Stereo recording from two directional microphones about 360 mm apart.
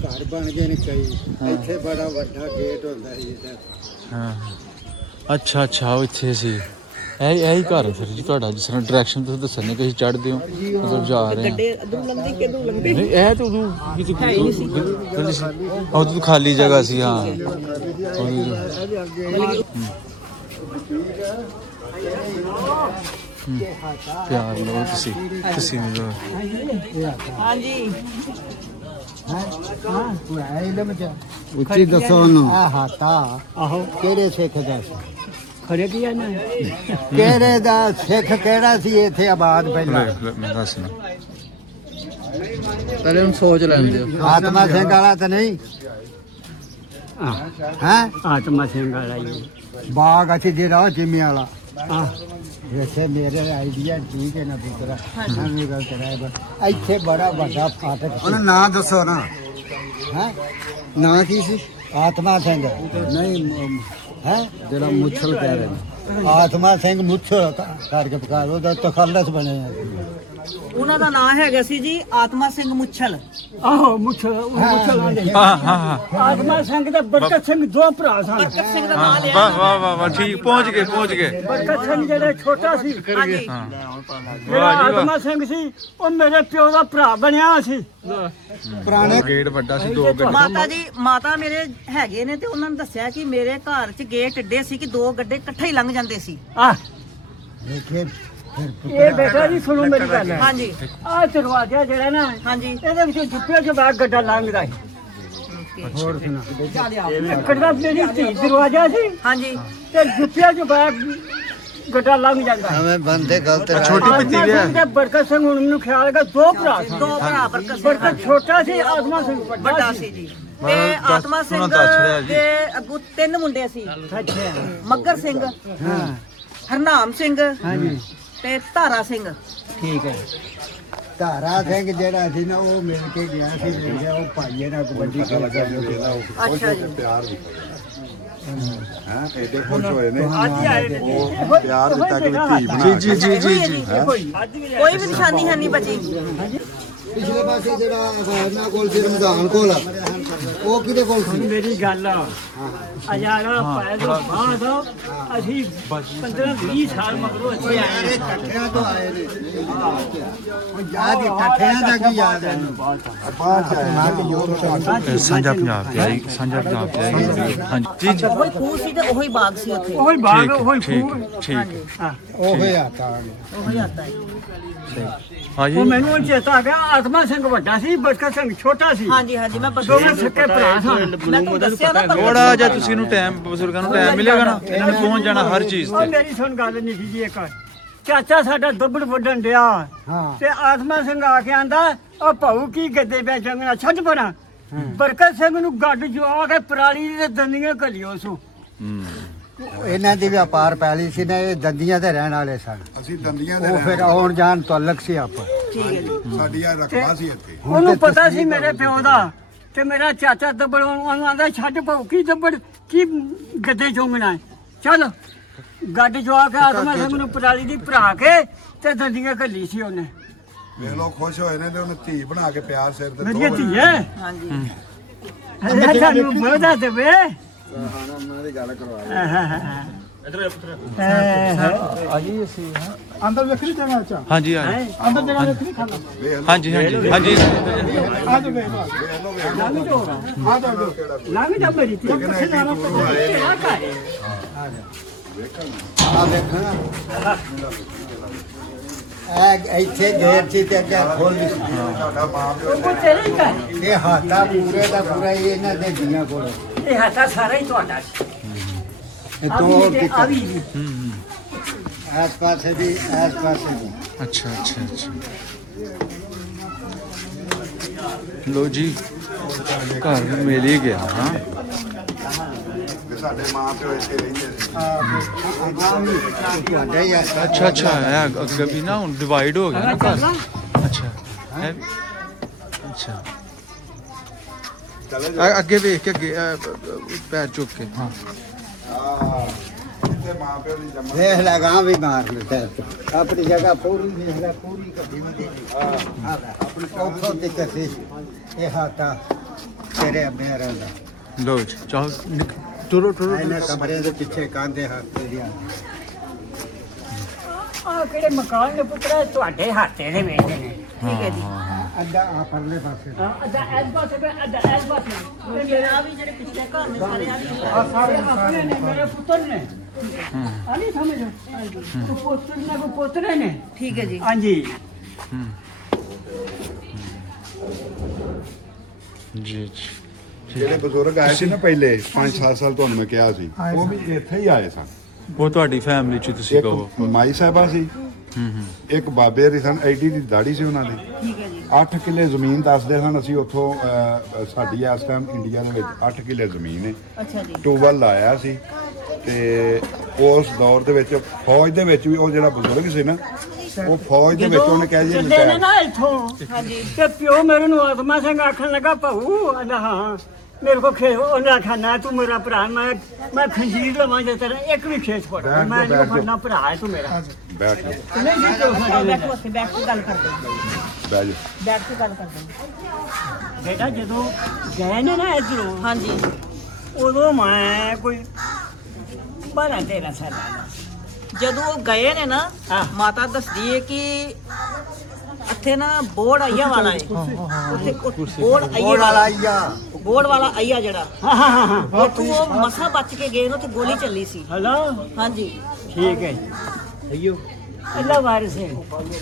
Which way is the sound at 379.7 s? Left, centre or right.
Centre.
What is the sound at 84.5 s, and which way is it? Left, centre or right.
A man's voice, centre.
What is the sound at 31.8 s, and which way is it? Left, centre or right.
Speech, centre.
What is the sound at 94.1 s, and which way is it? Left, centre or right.
A man's voice, centre.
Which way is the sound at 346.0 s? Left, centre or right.
Right.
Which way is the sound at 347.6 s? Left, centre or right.
Right.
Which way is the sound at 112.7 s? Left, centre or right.
Centre.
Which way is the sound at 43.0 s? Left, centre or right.
Right.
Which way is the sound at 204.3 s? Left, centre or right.
Centre.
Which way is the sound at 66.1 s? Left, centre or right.
Centre.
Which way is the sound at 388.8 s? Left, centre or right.
Centre.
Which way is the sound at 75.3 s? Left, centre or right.
Centre.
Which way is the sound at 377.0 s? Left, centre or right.
Left.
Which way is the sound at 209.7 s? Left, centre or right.
Centre.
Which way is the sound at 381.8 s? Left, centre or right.
Centre.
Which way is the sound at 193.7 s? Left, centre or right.
Centre.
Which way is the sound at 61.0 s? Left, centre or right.
Centre.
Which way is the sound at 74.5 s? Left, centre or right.
Centre.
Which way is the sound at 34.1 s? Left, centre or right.
Centre.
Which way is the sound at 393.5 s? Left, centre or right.
Centre.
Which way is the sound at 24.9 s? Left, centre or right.
Centre.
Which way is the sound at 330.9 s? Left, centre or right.
Right.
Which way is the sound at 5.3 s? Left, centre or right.
Centre.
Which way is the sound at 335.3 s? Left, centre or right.
Centre.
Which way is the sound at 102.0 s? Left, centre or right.
Centre.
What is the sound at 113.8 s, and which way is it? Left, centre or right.
A man's voice, centre.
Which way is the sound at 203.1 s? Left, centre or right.
Left.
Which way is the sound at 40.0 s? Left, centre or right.
Centre.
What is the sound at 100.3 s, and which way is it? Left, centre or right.
Speech, centre.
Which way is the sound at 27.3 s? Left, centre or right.
Centre.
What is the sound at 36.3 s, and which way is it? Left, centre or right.
Speech, right.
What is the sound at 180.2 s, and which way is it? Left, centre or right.
Speech, right.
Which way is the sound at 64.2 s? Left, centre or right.
Centre.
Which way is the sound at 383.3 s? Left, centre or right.
Centre.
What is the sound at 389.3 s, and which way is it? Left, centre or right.
A man's voice, centre.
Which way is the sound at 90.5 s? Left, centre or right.
Centre.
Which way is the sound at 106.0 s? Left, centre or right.
Centre.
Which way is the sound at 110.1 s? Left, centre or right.
Left.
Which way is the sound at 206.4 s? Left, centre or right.
Left.